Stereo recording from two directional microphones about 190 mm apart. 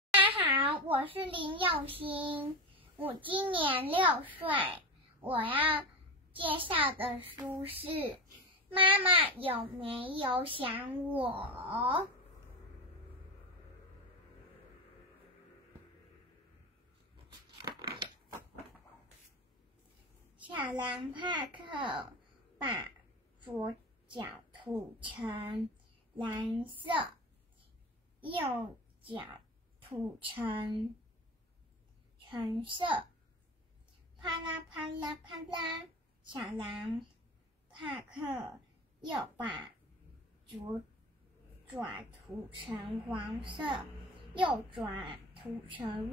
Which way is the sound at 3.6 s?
30° right (ahead or behind).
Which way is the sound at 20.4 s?
25° right (ahead or behind).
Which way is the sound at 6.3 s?
25° right (ahead or behind).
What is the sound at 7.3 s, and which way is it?
Female singing, 10° right (ahead or behind).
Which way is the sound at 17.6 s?
25° right (ahead or behind).